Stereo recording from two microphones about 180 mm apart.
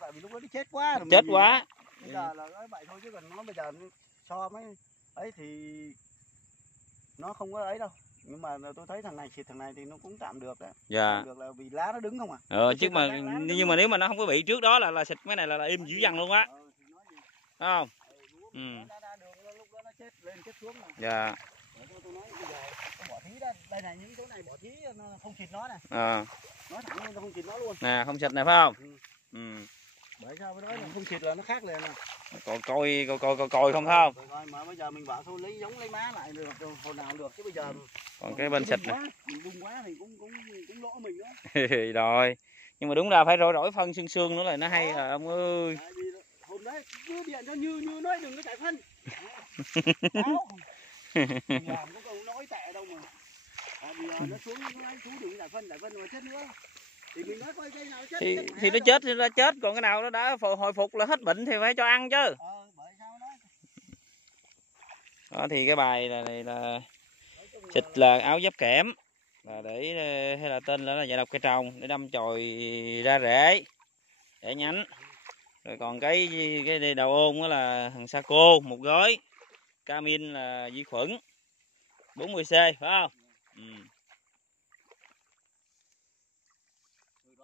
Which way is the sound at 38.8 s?
50° right (ahead or behind).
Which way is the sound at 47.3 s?
35° left (ahead or behind).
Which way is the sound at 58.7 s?
25° left (ahead or behind).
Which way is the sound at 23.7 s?
50° right (ahead or behind).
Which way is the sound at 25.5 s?
10° left (ahead or behind).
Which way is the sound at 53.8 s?
45° right (ahead or behind).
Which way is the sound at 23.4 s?
25° right (ahead or behind).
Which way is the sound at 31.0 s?
65° left (ahead or behind).